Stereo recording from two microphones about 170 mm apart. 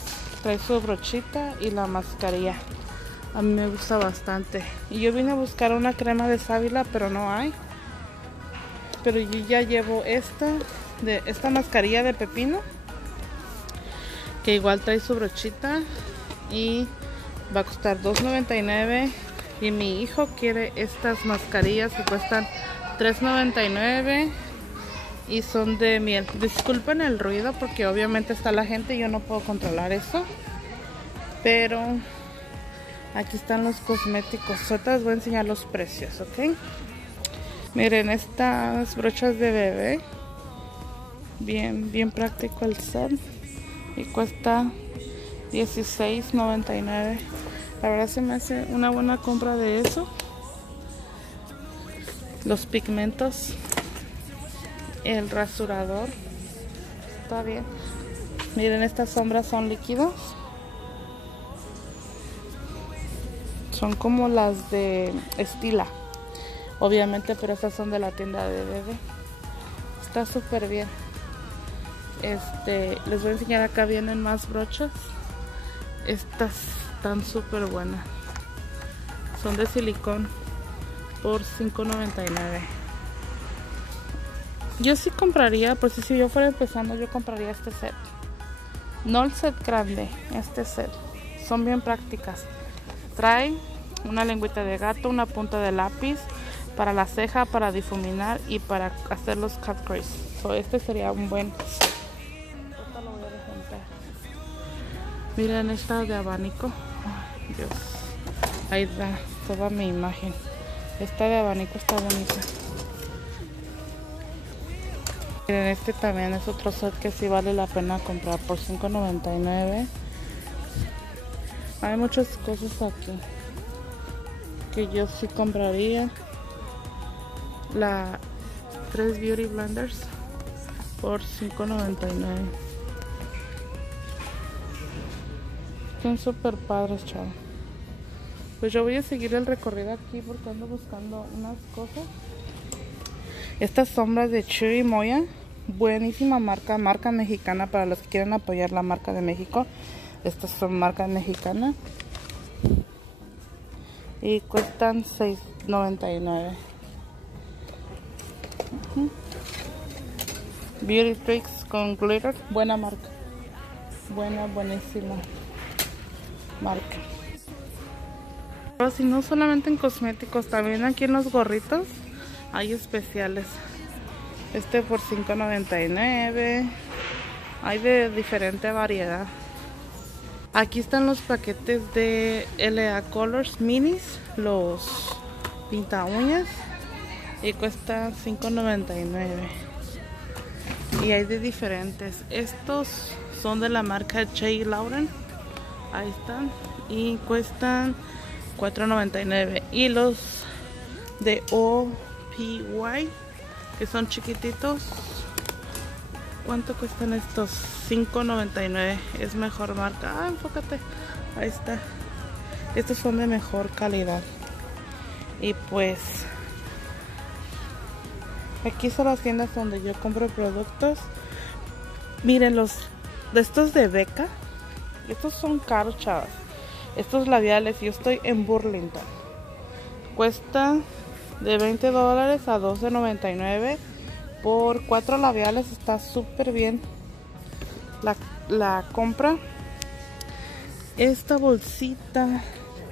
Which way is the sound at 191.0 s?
15° left (ahead or behind).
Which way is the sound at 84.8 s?
40° left (ahead or behind).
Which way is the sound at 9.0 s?
90° left.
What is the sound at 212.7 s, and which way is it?
Speech, 5° left (ahead or behind).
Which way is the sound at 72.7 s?
30° left (ahead or behind).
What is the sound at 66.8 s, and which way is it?
Speech, 30° left (ahead or behind).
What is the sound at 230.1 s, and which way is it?
Speech, centre (ahead or behind).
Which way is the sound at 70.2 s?
Centre (ahead or behind).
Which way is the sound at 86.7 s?
20° left (ahead or behind).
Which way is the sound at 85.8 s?
50° left (ahead or behind).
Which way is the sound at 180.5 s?
5° left (ahead or behind).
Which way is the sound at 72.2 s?
20° left (ahead or behind).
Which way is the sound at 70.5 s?
15° left (ahead or behind).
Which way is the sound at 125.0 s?
50° left (ahead or behind).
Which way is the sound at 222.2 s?
35° left (ahead or behind).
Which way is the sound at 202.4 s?
5° right (ahead or behind).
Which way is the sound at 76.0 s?
20° left (ahead or behind).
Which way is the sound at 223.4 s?
45° left (ahead or behind).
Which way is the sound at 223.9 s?
35° left (ahead or behind).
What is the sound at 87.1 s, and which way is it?
Speech, 5° left (ahead or behind).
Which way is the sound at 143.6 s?
Centre (ahead or behind).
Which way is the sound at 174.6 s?
5° left (ahead or behind).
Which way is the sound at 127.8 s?
15° left (ahead or behind).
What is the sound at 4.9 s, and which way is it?
Speech, centre (ahead or behind).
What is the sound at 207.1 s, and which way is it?
Speech, 10° left (ahead or behind).